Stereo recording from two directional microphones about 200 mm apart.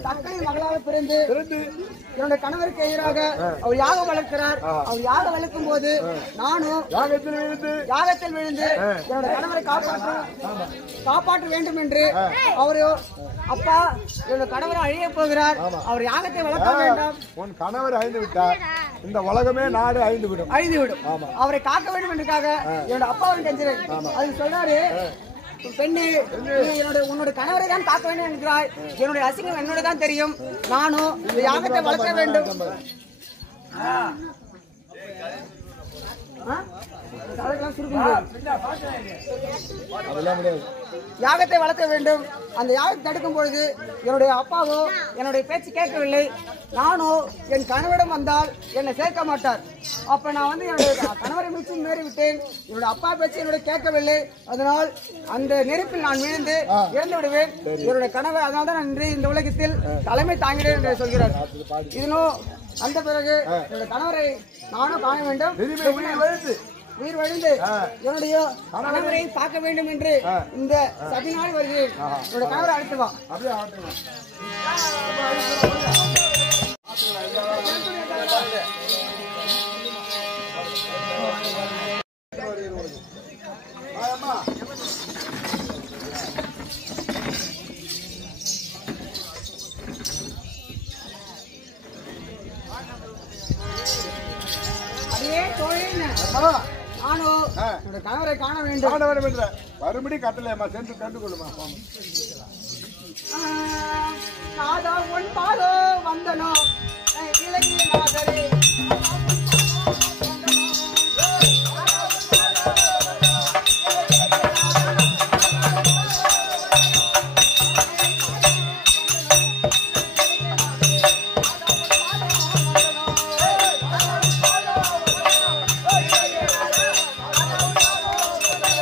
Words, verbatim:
தக்கை மகளாக பிறந்து என்னுடைய கணவருக்கு எதிராக அவர் யாகம் வளர்க்கிறார். அவர் யாகம் வளர்க்கும் போது நானும் யாகத்தில் விழுந்து யாகத்தில் விழுந்து என்னுடைய கணவரை காப்பாற்ற காப்பாற்ற வேண்டும் என்று அவரு அப்பா என்னுடைய கணவரை அழிய போகிறார், அவர் யாகத்தை வளர்க்க வேண்டாம். உன் கணவர் அழிந்து விட்டார், இந்த உலகமே நாடு அழிந்து விடும் அழிந்து விடும் அவரை காக்க வேண்டும் என்றுக்காக என்னோட அப்பாவின் கெஞ்சிறேன். அது சொல்றாரு, பெண்ணு என்னுடைய உன்னோட கணவரை தான் காக்க வேண்டும் என்கிறாய், என்னுடைய அசிங்கம் என்னோட தான் தெரியும், நானும் இந்த யாகத்தை வளர்க்க வேண்டும். யாகத்தை வளர்க்க வேண்டும். அந்த யாகத்தை தடுக்கும் பொழுது என்னுடைய அப்பாவோ என்னுடைய பேச்சு கேட்கவில்லை. நானோ என் கணவரிடம் வந்தால் என்னை சேர்க்க மாட்டார். அப்ப நான் வந்து என்னுடைய கணவரை மீச்சு மீறி விட்டேன். என்னுடைய அப்பா பேச்சு என்னுடைய கேட்கவில்லை. அதனால் அந்த நெருப்பில் நான் விழுந்து இறந்து விடுவேன். என்னுடைய கணவர் அதனால தான் இன்று இந்த உலகத்தில் தலைமை தாங்கிறேன் என்று சொல்கிறார். இதனும் அந்த பிறகு என்னுடைய கணவரை நானும் காண வேண்டும், உயிர் வழிந்து என்னுடைய கணவரை பார்க்க வேண்டும் என்று இந்த சதினாடி வருகிறேன். என்னுடைய கணவரை அழைத்து வா. அதே தோழின் நானும் என்னுடைய கணவரை காண வேண்டும் காண வேண்டும் என்ற மறுபடி கட்டளையம்மா சென்று கண்டு கொள்ளுமா. நாதா உன் பாலோ வந்தனோ இலகிய நாதரே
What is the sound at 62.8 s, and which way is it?
Speech, 20° left (ahead or behind).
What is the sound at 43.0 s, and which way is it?
Speech, 15° left (ahead or behind).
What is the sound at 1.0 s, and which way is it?
A woman's voice, 25° left (ahead or behind).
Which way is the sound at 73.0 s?
10° left (ahead or behind).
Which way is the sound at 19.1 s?
Centre (ahead or behind).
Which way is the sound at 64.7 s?
20° left (ahead or behind).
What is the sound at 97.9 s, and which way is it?
Speech, 25° left (ahead or behind).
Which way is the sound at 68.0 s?
25° left (ahead or behind).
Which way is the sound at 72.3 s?
20° left (ahead or behind).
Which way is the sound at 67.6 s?
10° right (ahead or behind).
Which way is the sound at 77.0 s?
15° left (ahead or behind).